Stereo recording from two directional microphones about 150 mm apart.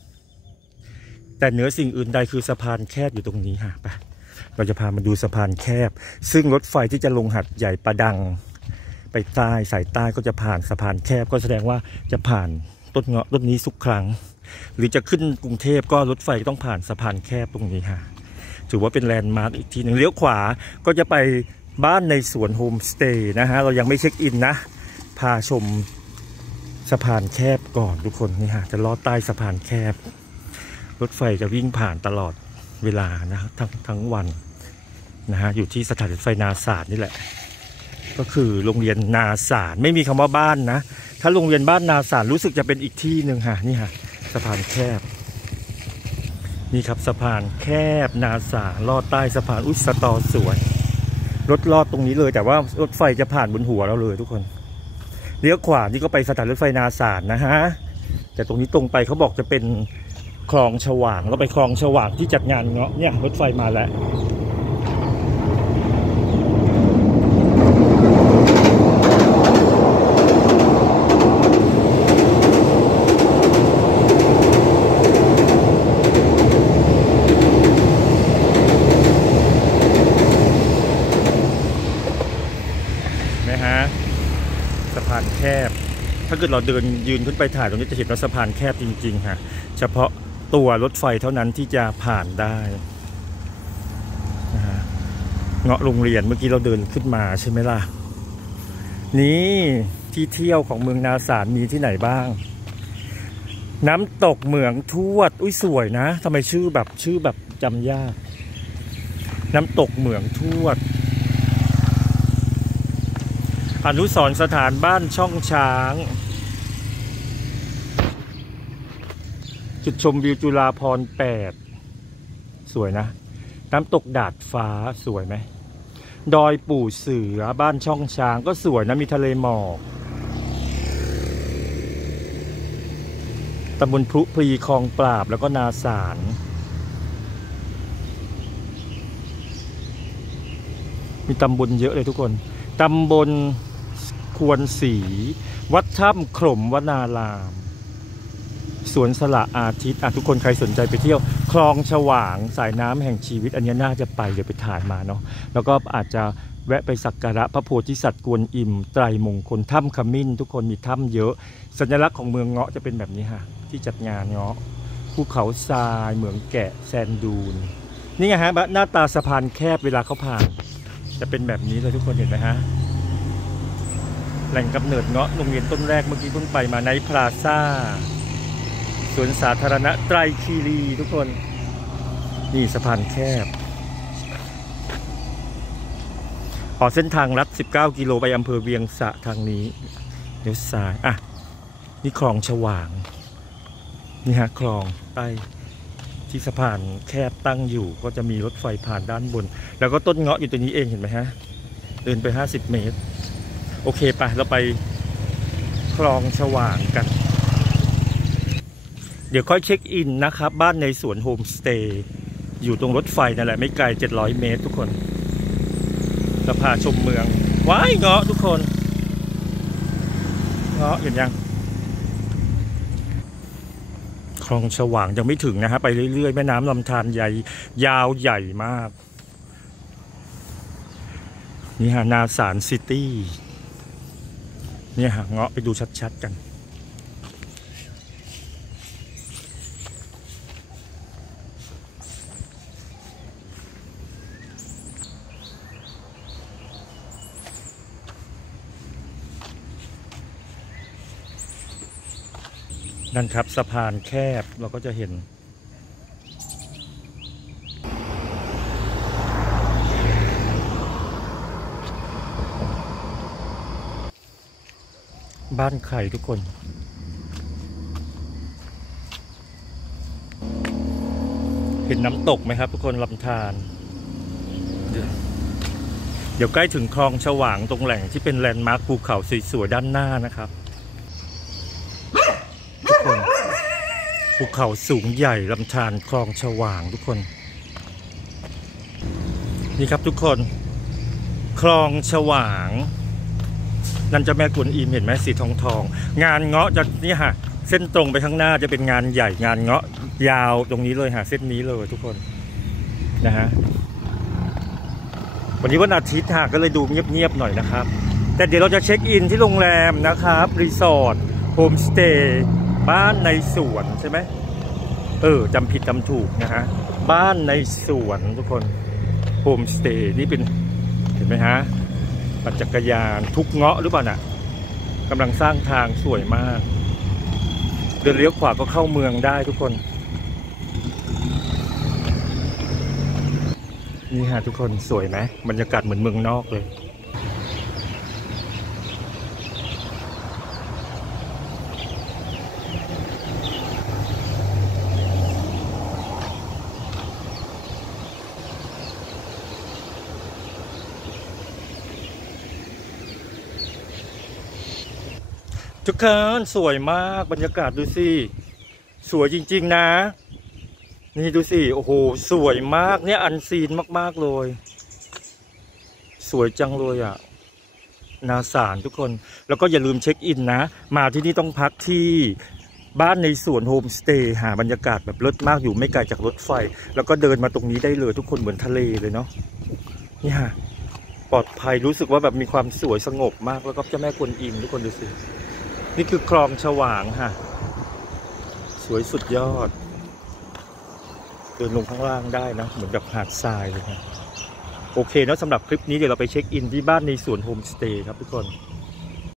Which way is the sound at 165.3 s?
10° left (ahead or behind).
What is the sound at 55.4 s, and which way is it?
Speech, 20° right (ahead or behind).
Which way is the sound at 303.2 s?
35° right (ahead or behind).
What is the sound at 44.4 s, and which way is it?
Speech, 90° right.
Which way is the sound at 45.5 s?
75° right (ahead or behind).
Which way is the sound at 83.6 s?
5° left (ahead or behind).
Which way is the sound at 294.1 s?
5° right (ahead or behind).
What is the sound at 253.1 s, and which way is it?
Speech, centre (ahead or behind).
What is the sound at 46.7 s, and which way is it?
Speech, 5° right (ahead or behind).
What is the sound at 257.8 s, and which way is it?
Vehicle, 55° right (ahead or behind).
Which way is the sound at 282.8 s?
25° left (ahead or behind).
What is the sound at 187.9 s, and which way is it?
Speech, 5° right (ahead or behind).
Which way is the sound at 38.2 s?
20° right (ahead or behind).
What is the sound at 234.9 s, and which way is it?
Speech, centre (ahead or behind).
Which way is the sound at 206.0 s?
15° right (ahead or behind).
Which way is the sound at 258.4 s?
45° right (ahead or behind).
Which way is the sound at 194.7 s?
Centre (ahead or behind).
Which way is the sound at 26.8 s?
25° right (ahead or behind).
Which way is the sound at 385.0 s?
90° left.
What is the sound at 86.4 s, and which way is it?
Speech, 5° left (ahead or behind).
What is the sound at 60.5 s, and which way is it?
Speech, 35° right (ahead or behind).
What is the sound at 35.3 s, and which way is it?
Speech, 5° right (ahead or behind).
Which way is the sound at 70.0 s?
45° left (ahead or behind).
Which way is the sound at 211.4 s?
5° right (ahead or behind).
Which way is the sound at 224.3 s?
5° left (ahead or behind).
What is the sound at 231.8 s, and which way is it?
Speech, 5° right (ahead or behind).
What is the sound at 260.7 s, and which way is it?
Vehicle, 40° left (ahead or behind).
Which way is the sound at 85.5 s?
Centre (ahead or behind).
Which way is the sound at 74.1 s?
55° left (ahead or behind).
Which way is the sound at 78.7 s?
90° left.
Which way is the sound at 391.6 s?
5° left (ahead or behind).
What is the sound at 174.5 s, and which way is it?
Speech, 5° left (ahead or behind).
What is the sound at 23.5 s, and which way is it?
Speech, 15° right (ahead or behind).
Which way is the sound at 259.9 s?
80° left.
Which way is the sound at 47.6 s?
15° right (ahead or behind).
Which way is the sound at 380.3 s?
15° right (ahead or behind).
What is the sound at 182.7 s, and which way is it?
Speech, 5° right (ahead or behind).